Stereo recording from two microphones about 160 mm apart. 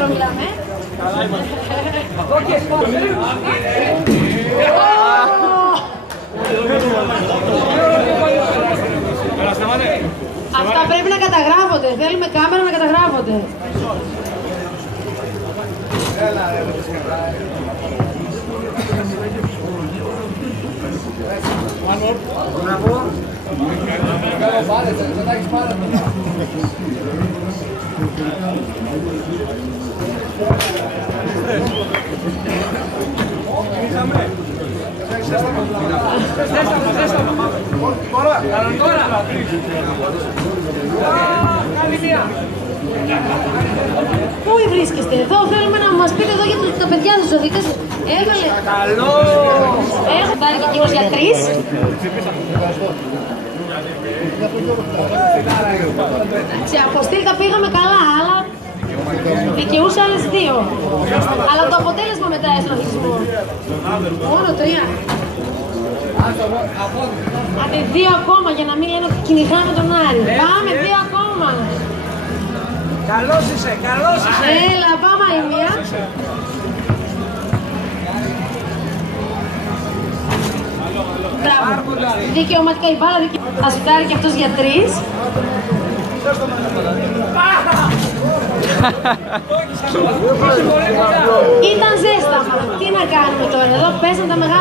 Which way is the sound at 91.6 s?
45° left (ahead or behind).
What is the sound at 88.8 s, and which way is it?
Speech, 5° right (ahead or behind).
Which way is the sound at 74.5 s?
60° left (ahead or behind).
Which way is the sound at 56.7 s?
65° left (ahead or behind).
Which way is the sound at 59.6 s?
40° left (ahead or behind).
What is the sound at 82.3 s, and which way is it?
A woman's voice, 45° left (ahead or behind).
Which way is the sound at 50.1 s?
40° left (ahead or behind).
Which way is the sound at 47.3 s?
60° left (ahead or behind).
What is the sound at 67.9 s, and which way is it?
Speech, 40° left (ahead or behind).